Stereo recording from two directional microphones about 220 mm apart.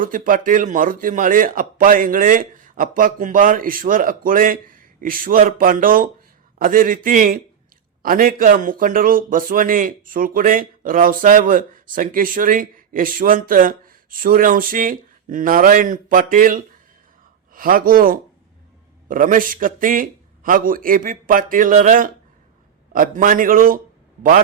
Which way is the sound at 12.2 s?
40° right (ahead or behind).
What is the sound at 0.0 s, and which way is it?
A man's voice, 40° right (ahead or behind).